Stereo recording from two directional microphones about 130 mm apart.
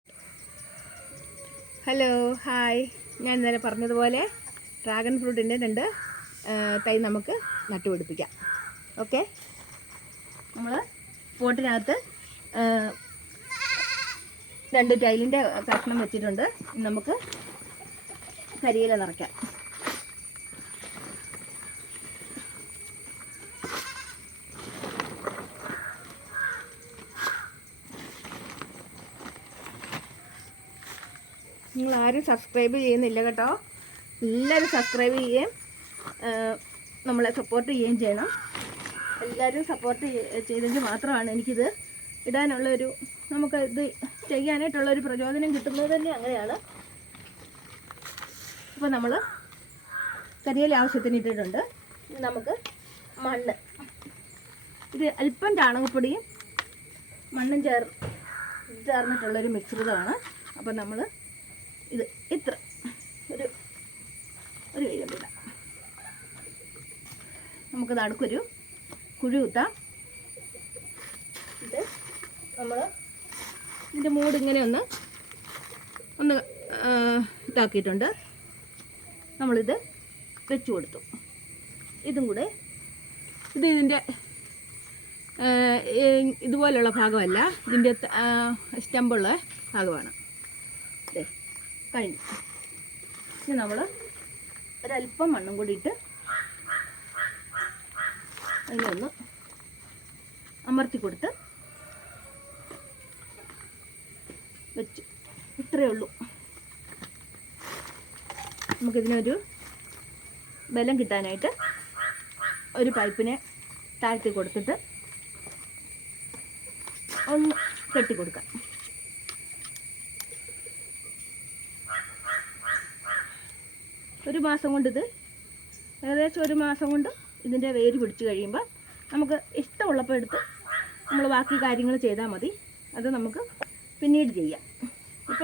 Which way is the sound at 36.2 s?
5° left (ahead or behind).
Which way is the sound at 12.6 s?
40° right (ahead or behind).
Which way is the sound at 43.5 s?
30° left (ahead or behind).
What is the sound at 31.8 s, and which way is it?
Speech, 75° left (ahead or behind).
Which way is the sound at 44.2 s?
10° left (ahead or behind).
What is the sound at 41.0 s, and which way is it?
Speech, 15° left (ahead or behind).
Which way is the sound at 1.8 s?
15° left (ahead or behind).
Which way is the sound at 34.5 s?
Centre (ahead or behind).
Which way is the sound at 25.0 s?
5° right (ahead or behind).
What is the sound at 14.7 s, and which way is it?
Speech, 30° left (ahead or behind).